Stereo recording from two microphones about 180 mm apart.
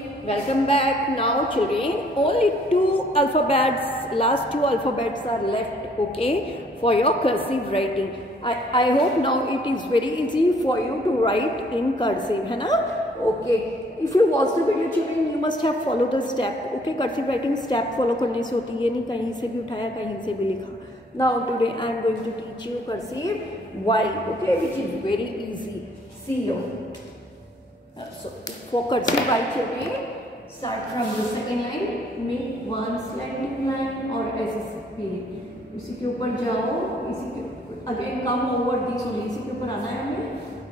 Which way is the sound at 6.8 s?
30° left (ahead or behind).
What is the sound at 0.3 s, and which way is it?
A woman's voice, 30° left (ahead or behind).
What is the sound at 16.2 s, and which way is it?
A woman's voice, 25° left (ahead or behind).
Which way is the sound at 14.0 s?
20° left (ahead or behind).